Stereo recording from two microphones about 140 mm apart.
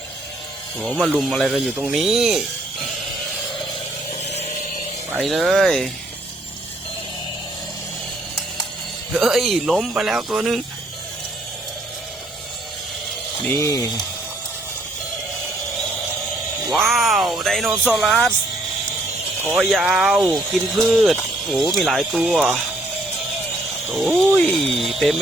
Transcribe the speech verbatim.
โหมาลุมอะไรกันอยู่ตรงนี้ไปเลยเฮ้ยล้มไปแล้วตัวนึงนี่ว้าวไดโนเสาร์คอยาวกินพืชโอ้มีหลายตัวโอ้ยเต็ม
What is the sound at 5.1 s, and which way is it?
Speech, centre (ahead or behind).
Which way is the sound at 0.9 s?
Centre (ahead or behind).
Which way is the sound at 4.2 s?
50° left (ahead or behind).